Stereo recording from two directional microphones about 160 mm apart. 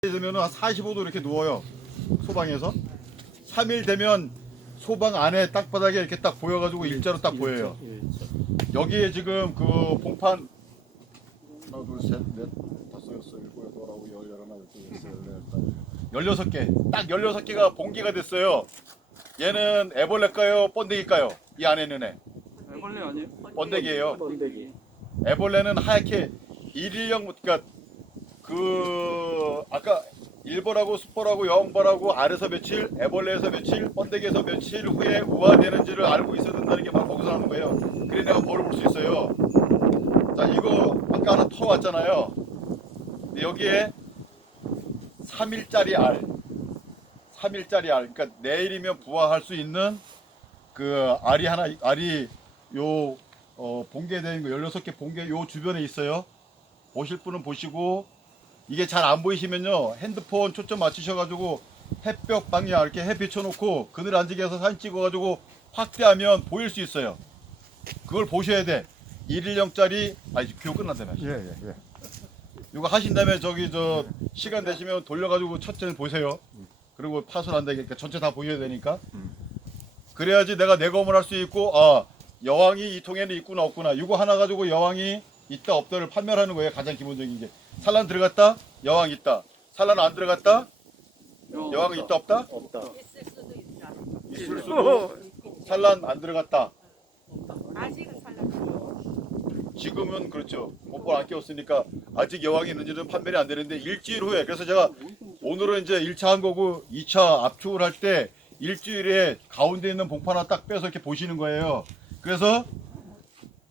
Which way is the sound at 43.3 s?
5° left (ahead or behind).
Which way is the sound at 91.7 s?
5° left (ahead or behind).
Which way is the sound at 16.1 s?
5° left (ahead or behind).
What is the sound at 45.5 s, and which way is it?
A man's voice, 10° left (ahead or behind).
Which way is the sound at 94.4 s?
Centre (ahead or behind).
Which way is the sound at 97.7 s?
10° right (ahead or behind).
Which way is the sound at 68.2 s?
Centre (ahead or behind).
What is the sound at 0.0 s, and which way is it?
Speech, 15° left (ahead or behind).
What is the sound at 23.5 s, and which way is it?
Speech, 5° left (ahead or behind).